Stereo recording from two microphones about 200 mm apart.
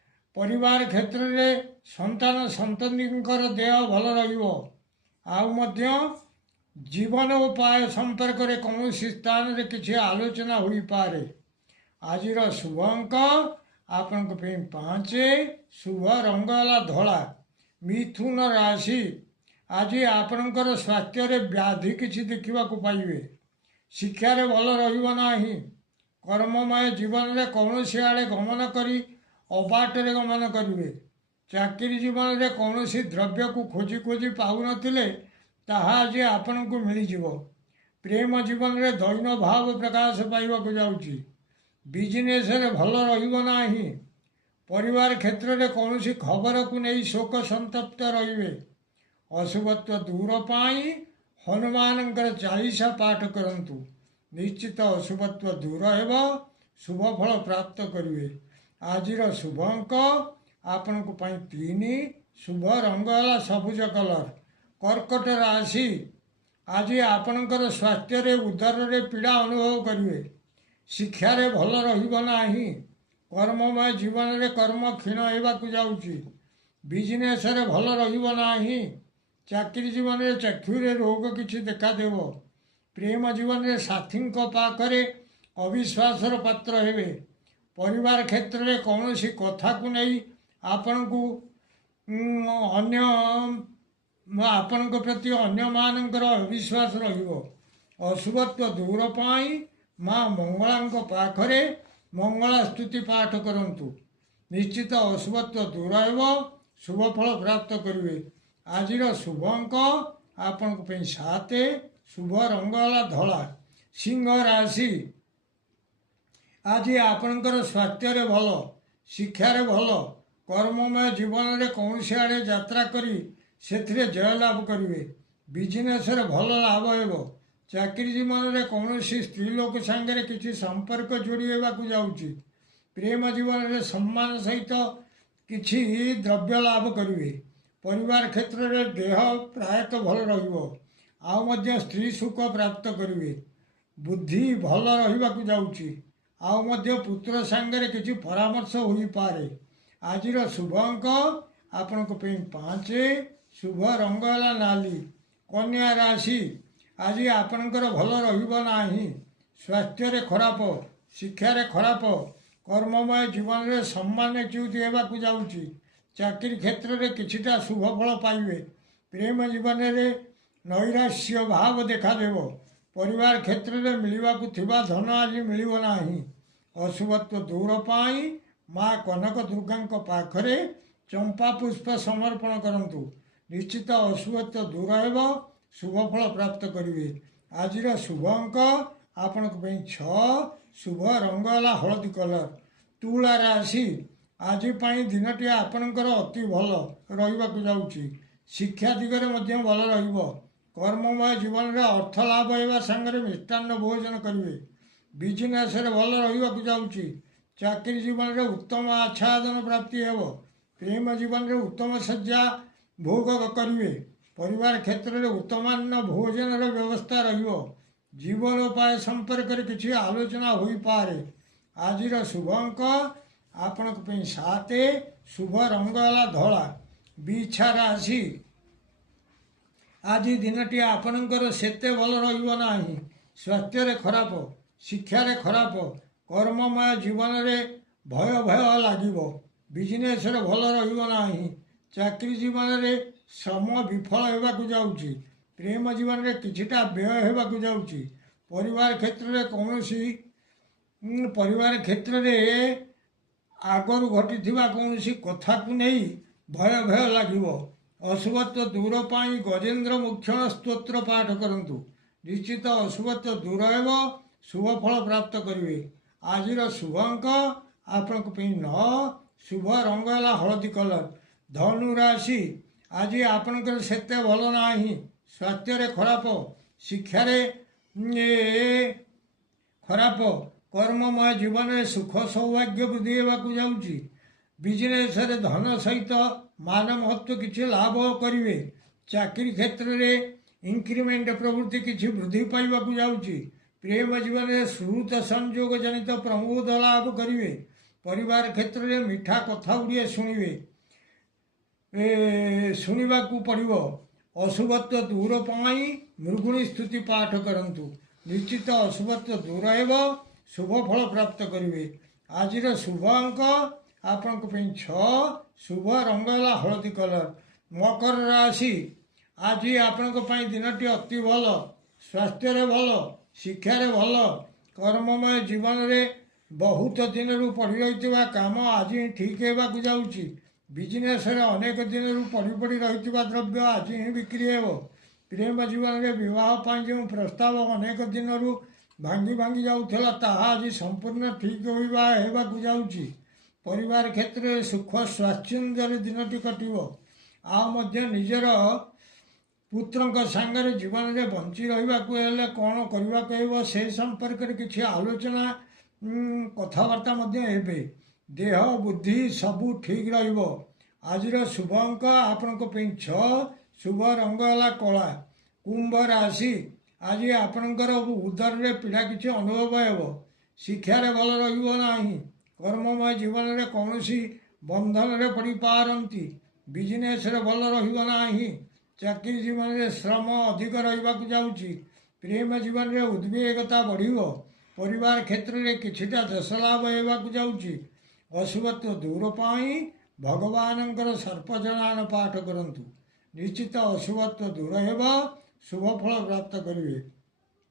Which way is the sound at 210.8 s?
55° right (ahead or behind).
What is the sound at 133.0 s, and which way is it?
A man's voice, 55° right (ahead or behind).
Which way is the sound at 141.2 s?
55° right (ahead or behind).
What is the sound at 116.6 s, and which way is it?
A man's voice, 55° right (ahead or behind).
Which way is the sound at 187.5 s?
55° right (ahead or behind).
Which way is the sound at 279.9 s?
60° right (ahead or behind).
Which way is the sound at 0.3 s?
60° right (ahead or behind).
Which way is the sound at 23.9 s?
60° right (ahead or behind).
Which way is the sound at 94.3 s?
60° right (ahead or behind).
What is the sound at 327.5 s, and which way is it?
A man's voice, 55° right (ahead or behind).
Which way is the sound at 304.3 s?
55° right (ahead or behind).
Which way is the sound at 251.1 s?
60° right (ahead or behind).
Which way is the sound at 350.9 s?
50° right (ahead or behind).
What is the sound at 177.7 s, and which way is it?
A man's voice, 55° right (ahead or behind).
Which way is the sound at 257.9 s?
55° right (ahead or behind).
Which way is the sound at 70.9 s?
60° right (ahead or behind).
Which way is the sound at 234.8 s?
55° right (ahead or behind).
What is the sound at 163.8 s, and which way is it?
A man's voice, 60° right (ahead or behind).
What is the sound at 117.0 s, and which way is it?
Speech, 50° right (ahead or behind).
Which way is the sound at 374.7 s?
55° right (ahead or behind).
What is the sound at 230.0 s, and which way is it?
Speech, 55° right (ahead or behind).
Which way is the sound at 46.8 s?
60° right (ahead or behind).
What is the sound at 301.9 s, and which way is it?
A man's voice, 55° right (ahead or behind).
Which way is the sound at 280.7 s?
60° right (ahead or behind).